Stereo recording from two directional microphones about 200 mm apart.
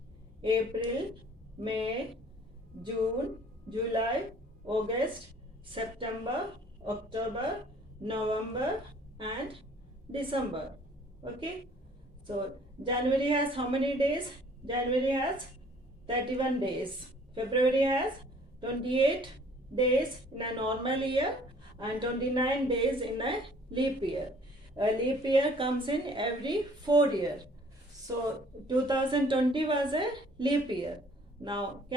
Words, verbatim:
April, May, June, July, August, September, October, November and December. Okay. So January has how many days? January has thirty-one days. February has twenty-eight days in a normal year and twenty-nine days in a leap year. A leap year comes in every four years. So two thousand twenty was a leap year. Now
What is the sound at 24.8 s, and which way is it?
A woman's voice, 25° right (ahead or behind).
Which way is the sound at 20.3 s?
25° right (ahead or behind).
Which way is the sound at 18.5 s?
25° right (ahead or behind).